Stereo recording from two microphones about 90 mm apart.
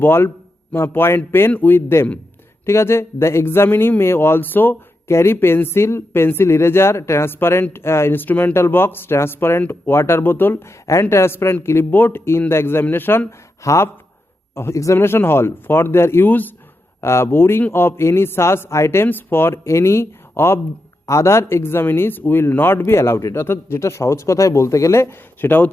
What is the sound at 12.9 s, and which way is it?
A man's voice, 25° left (ahead or behind).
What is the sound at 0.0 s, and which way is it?
Speech, 25° left (ahead or behind).